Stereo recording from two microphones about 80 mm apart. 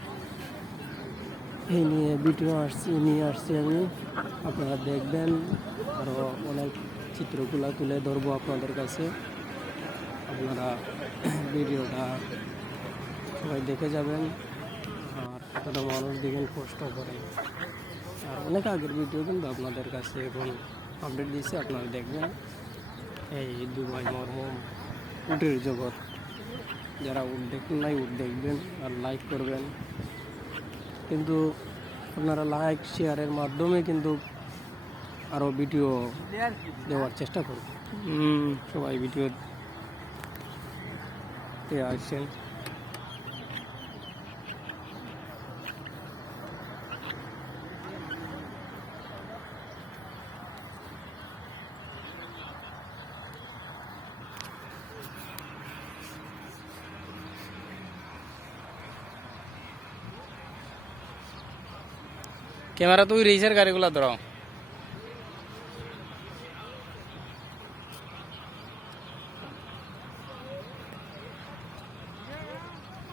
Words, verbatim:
এই নিয়ে ভিডিও আসছি নিয়ে আসছি আমি, আপনারা দেখবেন। আরও অনেক চিত্রগুলো তুলে ধরবো আপনাদের কাছে, আপনারা ভিডিওটা সবাই দেখে যাবেন। আর কতটা মানুষ দেখেন কষ্ট করে, আর অনেক আগের ভিডিও কিন্তু আপনাদের কাছে এখন আপডেট দিয়েছি, আপনারা দেখবেন। এই দুবাই মরহুম উটের জগৎ, যারা উট দেখেন নাই উট দেখবেন আর লাইক করবেন। কিন্তু আপনারা লাইক শেয়ারের মাধ্যমে কিন্তু আরও ভিডিও দেওয়ার চেষ্টা করবেন। সবাই ভিডিওতে আসছেন। ক্যামেরা তুই রেসের গাড়িগুলো ধরো।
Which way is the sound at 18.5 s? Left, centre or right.
Centre.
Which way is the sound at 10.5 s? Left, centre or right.
Centre.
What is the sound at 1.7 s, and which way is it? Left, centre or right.
Speech, centre.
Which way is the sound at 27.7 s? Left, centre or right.
Centre.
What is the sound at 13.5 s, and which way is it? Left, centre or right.
Speech, centre.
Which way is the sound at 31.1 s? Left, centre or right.
Centre.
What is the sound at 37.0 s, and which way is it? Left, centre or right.
Speech, centre.